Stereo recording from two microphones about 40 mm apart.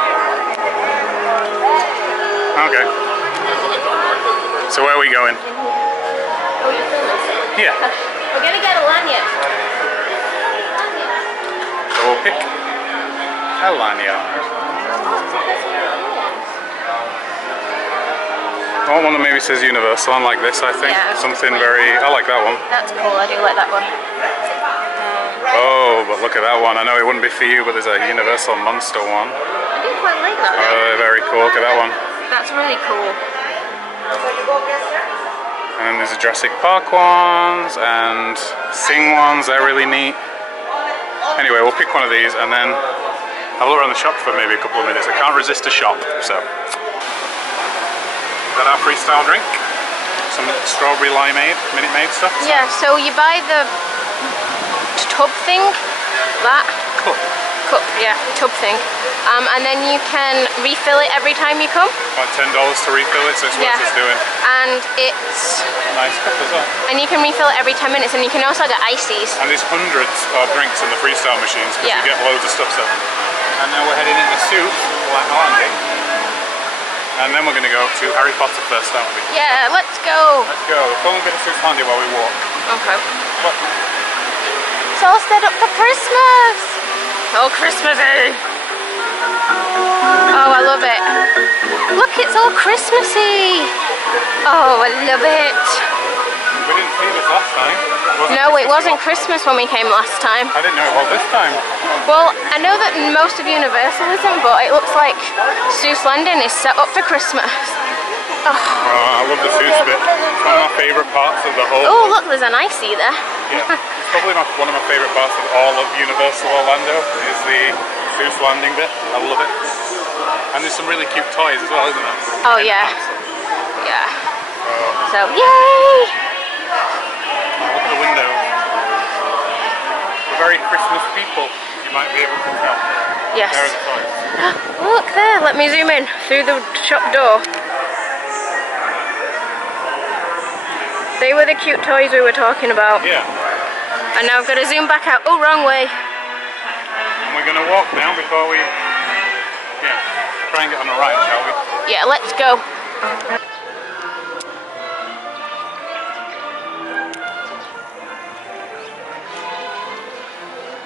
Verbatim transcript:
Okay. So where are we going? Oh, you're filming? Yeah. We're gonna get a lanyard. So we'll pick a lanyard. I want one that maybe says Universal on like this, I think. Yeah, something very... I like that one. That's cool, I do like that one. Um, oh, but look at that one. I know it wouldn't be for you, but there's a Universal Monster one. I do quite like that. Oh, very cool. Look at that one. That's really cool. And then there's a Jurassic Park ones and Sing ones. They're really neat. Anyway, we'll pick one of these and then I'll look around the shop for maybe a couple of minutes. I can't resist a shop, so... Got our freestyle drink, some strawberry limeade, Minute Maid stuff. So. Yeah, so you buy the tub thing, that cup, cup, yeah, tub thing, um, and then you can refill it every time you come. About ten dollars to refill it, so it's worth yeah. us doing. And it's a nice cup as well. And you can refill it every ten minutes, and you can also get ices. And there's hundreds of drinks in the freestyle machines because yeah. you get loads of stuff. So, and now we're heading into Soup Landing. And then we're going to go to Harry Potter first, aren't we? Yeah, let's go. Let's go. We'll film a bit of Soup Landing while we walk. Okay. What? It's all set up for Christmas. Oh, Christmassy. Oh, I love it. Look, it's all Christmassy. Oh, I love it. We didn't see this last time. It no, it wasn't Christmas when we came last time. I didn't know it was this time. Well, I know that most of Universal isn't, but it looks like Seuss Landing is set up for Christmas. Oh, oh I love the Seuss bit. It's one of my favourite parts of the whole... Oh, look, there's an icy there. Yeah, it's probably my, one of my favourite parts of all of Universal Orlando is the Seuss Landing bit. I love it. And there's some really cute toys as well, isn't there? Oh, and yeah. Yeah. Oh. So, yay! Oh, look at the window. We're very Christmas people, you might be able to tell. Yes. There are the toys. Look there, let me zoom in through the shop door. They were the cute toys we were talking about. Yeah. And now I've got to zoom back out. Oh, wrong way. And we're going to walk now before we, yeah, try and get on the ride, shall we? Yeah, let's go.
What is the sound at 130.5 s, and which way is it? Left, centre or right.
Speech, left.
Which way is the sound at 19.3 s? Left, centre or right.
Left.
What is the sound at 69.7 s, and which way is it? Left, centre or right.
Speech, centre.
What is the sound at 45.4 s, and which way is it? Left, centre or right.
Speech, centre.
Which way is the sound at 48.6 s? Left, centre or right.
Centre.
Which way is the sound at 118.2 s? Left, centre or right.
Left.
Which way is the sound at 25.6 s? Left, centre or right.
Centre.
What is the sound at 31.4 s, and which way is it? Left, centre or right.
Speech, centre.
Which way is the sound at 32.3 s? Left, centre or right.
Right.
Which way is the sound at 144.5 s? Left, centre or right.
Centre.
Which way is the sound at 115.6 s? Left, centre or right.
Centre.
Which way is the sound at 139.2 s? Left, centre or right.
Centre.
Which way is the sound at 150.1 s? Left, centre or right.
Centre.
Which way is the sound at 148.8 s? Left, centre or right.
Right.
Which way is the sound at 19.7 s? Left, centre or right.
Centre.